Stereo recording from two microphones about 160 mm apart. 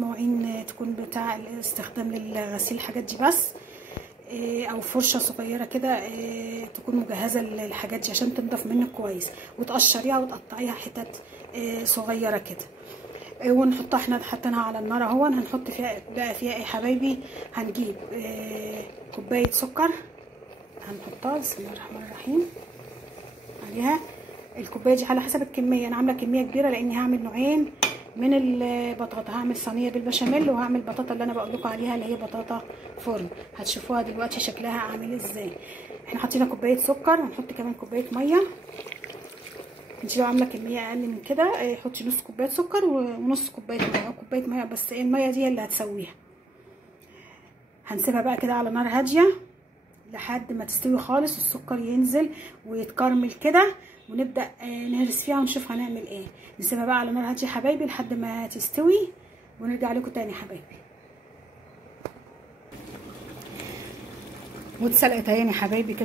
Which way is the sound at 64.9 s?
15° right (ahead or behind).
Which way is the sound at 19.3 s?
10° right (ahead or behind).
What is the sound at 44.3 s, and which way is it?
A woman's voice, 10° right (ahead or behind).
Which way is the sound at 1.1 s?
10° right (ahead or behind).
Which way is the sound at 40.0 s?
10° right (ahead or behind).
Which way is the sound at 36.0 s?
10° right (ahead or behind).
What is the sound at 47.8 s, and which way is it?
A woman's voice, 10° right (ahead or behind).